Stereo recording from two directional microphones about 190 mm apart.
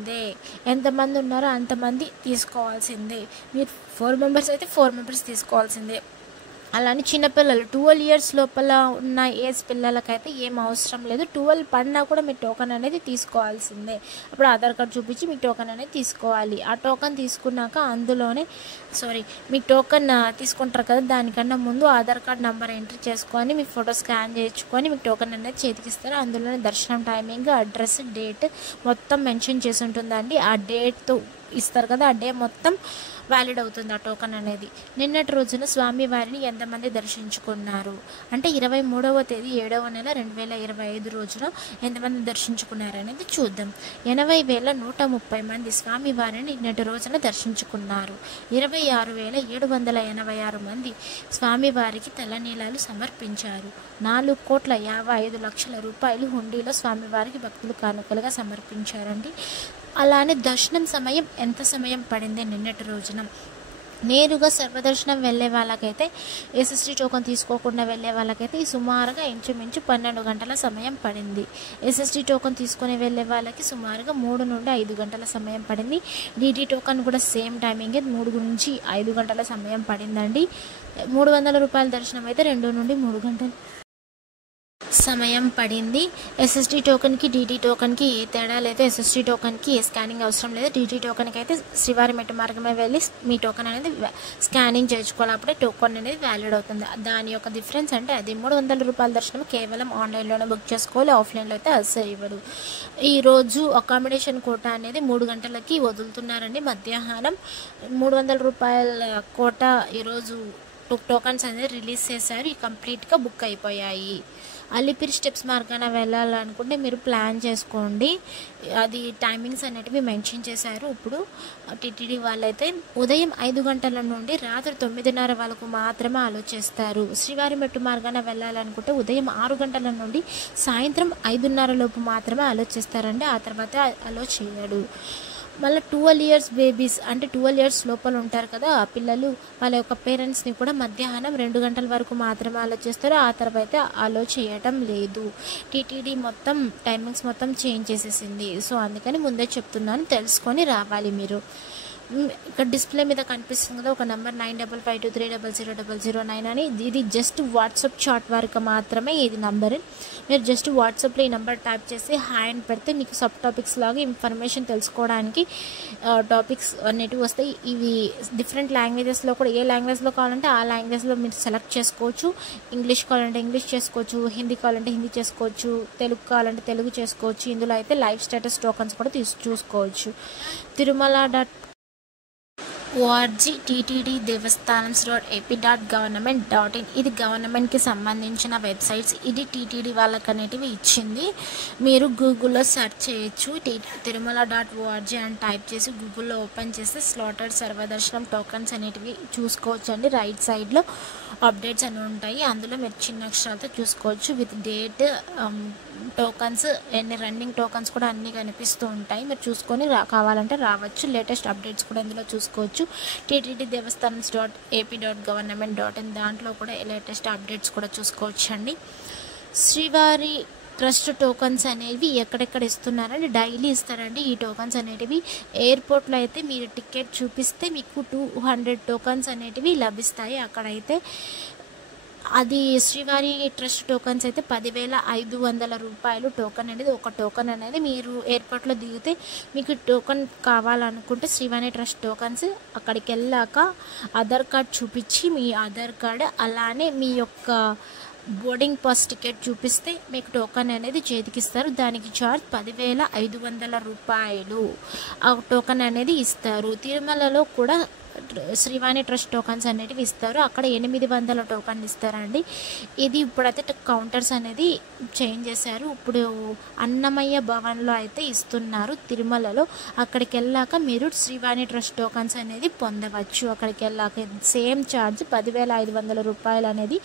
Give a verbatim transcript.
ఎంతమంది ఉన్నారో అంతమంది తీసుకోవాల్సిందే. మీరు ఫోర్ మెంబర్స్ అయితే ఫోర్ మెంబర్స్ తీసుకోవాల్సిందే. అలానే చిన్నపిల్లలు ట్వెల్వ్ ఇయర్స్ లోపల ఉన్న ఏజ్ పిల్లలకైతే ఏం అవసరం లేదు. ట్వెల్వ్ పడినా కూడా మీ టోకెన్ అనేది తీసుకోవాల్సిందే. అప్పుడు ఆధార్ కార్డ్ చూపించి మీ టోకెన్ అనేది తీసుకోవాలి. ఆ టోకెన్ తీసుకున్నాక అందులోనే సారీ మీ టోకెన్ తీసుకుంటారు కదా, దానికన్నా ముందు ఆధార్ కార్డ్ నెంబర్ ఎంట్రీ చేసుకొని మీ ఫోటో స్కాన్ చేయించుకొని మీ టోకెన్ అనేది చేతికిస్తారు. అందులోనే దర్శనం టైమింగ్, అడ్రస్, డేట్ మొత్తం మెన్షన్ చేసి ఉంటుందండి. ఆ డేట్తో ఇస్తారు కదా, ఆ డే మొత్తం వ్యాలిడ్ అవుతుంది ఆ టోకెన్ అనేది. నిన్నటి రోజున స్వామివారిని ఎంతమంది దర్శించుకున్నారు అంటే ఇరవై మూడవ తేదీ ఏడవ నెల రెండు వేల ఇరవై ఐదు రోజున ఎంతమంది దర్శించుకున్నారు అనేది చూద్దాం. ఎనభై వేల నూట ముప్పై మంది స్వామివారిని నిన్నటి రోజున దర్శించుకున్నారు. ఇరవై ఆరు వేల ఏడు వందల ఎనభై ఆరు మంది స్వామివారికి తలనీలాలు సమర్పించారు. నాలుగు కోట్ల యాభై ఐదు లక్షల రూపాయలు హుండీలో స్వామివారికి భక్తులు కానుకలుగా సమర్పించారండి. అలానే దర్శనం సమయం ఎంత సమయం పడింది నిన్నటి రోజున? నేరుగా సర్వదర్శనం వెళ్ళే వాళ్ళకైతే, ఎస్ఎస్టీ టోకెన్ తీసుకోకుండా వెళ్ళే వాళ్ళకైతే సుమారుగా ఇంచుమించు పన్నెండు గంటల సమయం పడింది. ఎస్ఎస్టీ టోకెన్ తీసుకొని వెళ్ళే వాళ్ళకి సుమారుగా మూడు నుండి ఐదు గంటల సమయం పడింది. డీటీ టోకెన్ కూడా సేమ్ టైమింగే మూడు నుంచి ఐదు గంటల సమయం పడిందండి. మూడు వందల రూపాయల దర్శనం అయితే రెండు నుండి మూడు గంటలు సమయం పడింది. ఎస్ఎస్టీ టోకెన్కి డీటీ టోకెన్కి ఏ తేడా లేదు. ఎస్ఎస్టీ టోకెన్కి ఏ స్కానింగ్ అవసరం లేదు. డీటీ టోకెన్కి అయితే శ్రీవారి మెట్టు మార్గమే వెళ్ళి మీ టోకెన్ అనేది స్కానింగ్ చేయించుకోవాలి, అప్పుడే టోకెన్ అనేది వ్యాలిడ్ అవుతుంది. దాని యొక్క డిఫరెన్స్ అంటే అది మూడు వందల రూపాయల దర్శనం కేవలం ఆన్లైన్లోనే బుక్ చేసుకోవాలి, ఆఫ్లైన్లో అయితే అస్సలు ఇవ్వడు. ఈరోజు అకామిడేషన్ కోటా అనేది మూడు గంటలకి వదులుతున్నారండి మధ్యాహ్నం. మూడు వందల రూపాయల కోటా ఈరోజు టోకన్స్ అనేది రిలీజ్ చేశారు, కంప్లీట్గా బుక్ అయిపోయాయి. అలిపిరి స్టెప్స్ మార్గాన వెళ్ళాలనుకుంటే మీరు ప్లాన్ చేసుకోండి. అది టైమింగ్స్ అనేటివి మెన్షన్ చేశారు. ఇప్పుడు టీటీడీ వాళ్ళైతే ఉదయం ఐదు గంటల నుండి రాత్రి తొమ్మిదిన్నర వరకు మాత్రమే ఆలోచిస్తారు. శ్రీవారి మెట్టు మార్గాన వెళ్ళాలనుకుంటే ఉదయం ఆరు గంటల నుండి సాయంత్రం ఐదున్నర లోపు మాత్రమే ఆలోచిస్తారండి. ఆ తర్వాత అలో చేయడు. మళ్ళీ ట్వెల్వ్ ఇయర్స్ బేబీస్ అంటే ట్వెల్వ్ ఇయర్స్ లోపల ఉంటారు కదా ఆ పిల్లలు, వాళ్ళ యొక్క పేరెంట్స్ని కూడా మధ్యాహ్నం రెండు గంటల వరకు మాత్రమే ఆలోచిస్తారు. ఆ తర్వాత అలో చేయటం లేదు. టీటీడీ మొత్తం టైమింగ్స్ మొత్తం చేంజ్ చేసేసింది. సో అందుకని ముందే చెప్తున్నాను, తెలుసుకొని రావాలి మీరు. ఇక్కడ డిస్ప్లే మీద కనిపిస్తుంది కదా ఒక number nine double five two three double zero double zero nine అని. ఇది జస్ట్ వాట్సాప్ చాట్ వరకు మాత్రమే ఇది నంబర్. మీరు జస్ట్ వాట్సాప్లో ఈ నెంబర్ టైప్ చేసి హాయ్ అని పెడితే మీకు సబ్ టాపిక్స్ లాగా ఇన్ఫర్మేషన్ తెలుసుకోవడానికి టాపిక్స్ అనేటివి వస్తాయి. ఇవి డిఫరెంట్ లాంగ్వేజెస్లో కూడా, ఏ లాంగ్వేజ్లో కావాలంటే ఆ లాంగ్వేజ్లో మీరు సెలెక్ట్ చేసుకోవచ్చు. ఇంగ్లీష్ కావాలంటే ఇంగ్లీష్ చేసుకోవచ్చు, హిందీ కావాలంటే హిందీ చేసుకోవచ్చు, తెలుగు కావాలంటే తెలుగు చేసుకోవచ్చు. ఇందులో అయితే లైవ్ స్టేటస్ టోకన్స్ కూడా తీసు చూసుకోవచ్చు. Tirumala dot ORG TTD Devasthanams dot AP dot government dot in ఇది గవర్నమెంట్కి సంబంధించిన వెబ్సైట్స్. ఇది టీటీడీ వాళ్ళకి అనేటివి ఇచ్చింది. మీరు గూగుల్లో సెర్చ్ చేయొచ్చు. టీ తిరుమల డాట్ ఓఆర్జీ అని టైప్ చేసి గూగుల్లో ఓపెన్ చేస్తే స్లాటెడ్ సర్వదర్శనం టోకన్స్ అనేటివి చూసుకోవచ్చు అండి. రైట్ సైడ్లో అప్డేట్స్ అని ఉంటాయి, అందులో మీరు చిన్న అక్షరాలతో చూసుకోవచ్చు. విత్ డేట్, టోకన్స్, ఎన్ని రన్నింగ్ టోకన్స్ కూడా అన్నీ కనిపిస్తూ ఉంటాయి. మీరు చూసుకొని రా కావాలంటే రావచ్చు. లేటెస్ట్ అప్డేట్స్ కూడా ఇందులో చూసుకోవచ్చు. TTD Devasthanams dot AP dot government dot in దాంట్లో కూడా లేటెస్ట్ అప్డేట్స్ కూడా చూసుకోవచ్చు అండి. శ్రీవారి ట్రస్ట్ టోకన్స్ అనేవి ఎక్కడెక్కడ ఇస్తున్నారండి, డైలీ ఇస్తారండి ఈ టోకన్స్ అనేటివి. ఎయిర్పోర్ట్లో అయితే మీరు టికెట్ చూపిస్తే మీకు టూ హండ్రెడ్ టోకన్స్ అనేటివి లభిస్తాయి. అక్కడైతే అది శ్రీవారి ట్రస్ట్ టోకన్స్ అయితే పదివేల ఐదు వందల రూపాయలు టోకన్ అనేది. ఒక టోకన్ అనేది మీరు ఎయిర్పోర్ట్లో దిగితే మీకు టోకన్ కావాలనుకుంటే శ్రీవారి ట్రస్ట్ టోకన్స్ అక్కడికి వెళ్ళాక ఆధార్ కార్డ్ చూపించి మీ ఆధార్ కార్డ్ అలానే మీ యొక్క బోర్డింగ్ పాస్ టికెట్ చూపిస్తే మీకు టోకన్ అనేది చేతికిస్తారు. దానికి ఛార్జ్ పదివేల ఐదు వందల రూపాయలు ఆ టోకన్ అనేది ఇస్తారు. తిరుమలలో కూడా శ్రీవాణి ట్రస్ట్ టోకన్స్ అనేటివి ఇస్తారు. అక్కడ ఎనిమిది వందల టోకన్లు ఇస్తారండి. ఇది ఇప్పుడైతే కౌంటర్స్ అనేది చేంజ్ చేశారు. ఇప్పుడు అన్నమయ్య భవన్లో అయితే ఇస్తున్నారు తిరుమలలో. అక్కడికి వెళ్ళాక మీరు శ్రీవాణి ట్రస్ట్ టోకన్స్ అనేది పొందవచ్చు. అక్కడికి వెళ్ళాక సేమ్ ఛార్జ్ పదివేల ఐదు వందల రూపాయలు అనేది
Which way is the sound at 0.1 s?
50° right (ahead or behind).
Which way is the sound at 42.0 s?
50° right (ahead or behind).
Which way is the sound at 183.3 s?
55° right (ahead or behind).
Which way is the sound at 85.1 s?
50° right (ahead or behind).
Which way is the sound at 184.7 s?
50° right (ahead or behind).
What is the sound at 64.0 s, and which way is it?
A woman's voice, 45° right (ahead or behind).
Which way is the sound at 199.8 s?
50° right (ahead or behind).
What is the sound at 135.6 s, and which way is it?
Speech, 50° right (ahead or behind).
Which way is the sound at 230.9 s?
45° right (ahead or behind).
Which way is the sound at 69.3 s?
45° right (ahead or behind).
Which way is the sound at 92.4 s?
50° right (ahead or behind).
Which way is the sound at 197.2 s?
50° right (ahead or behind).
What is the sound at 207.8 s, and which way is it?
A woman's voice, 50° right (ahead or behind).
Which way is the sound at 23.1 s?
45° right (ahead or behind).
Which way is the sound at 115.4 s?
45° right (ahead or behind).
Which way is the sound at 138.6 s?
45° right (ahead or behind).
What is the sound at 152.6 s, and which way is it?
Speech, 50° right (ahead or behind).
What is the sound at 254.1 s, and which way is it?
A woman's voice, 50° right (ahead or behind).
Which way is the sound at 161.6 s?
40° right (ahead or behind).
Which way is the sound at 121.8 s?
50° right (ahead or behind).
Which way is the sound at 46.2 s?
45° right (ahead or behind).